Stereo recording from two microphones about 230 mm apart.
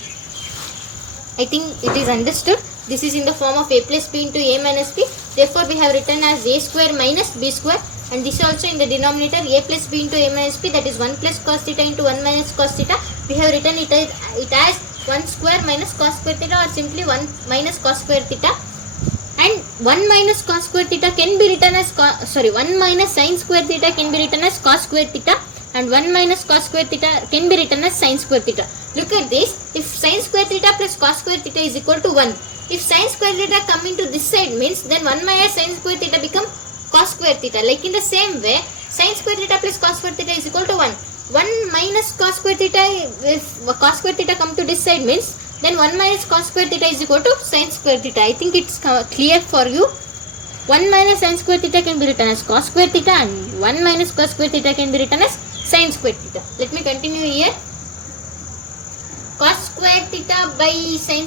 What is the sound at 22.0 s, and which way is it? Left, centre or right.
A woman's voice, right.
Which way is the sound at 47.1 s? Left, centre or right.
Right.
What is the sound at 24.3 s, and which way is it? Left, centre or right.
A woman's voice, right.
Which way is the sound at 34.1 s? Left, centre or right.
Right.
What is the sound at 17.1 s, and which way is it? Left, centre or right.
Speech, right.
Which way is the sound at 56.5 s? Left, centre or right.
Right.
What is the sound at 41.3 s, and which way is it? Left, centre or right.
A woman's voice, right.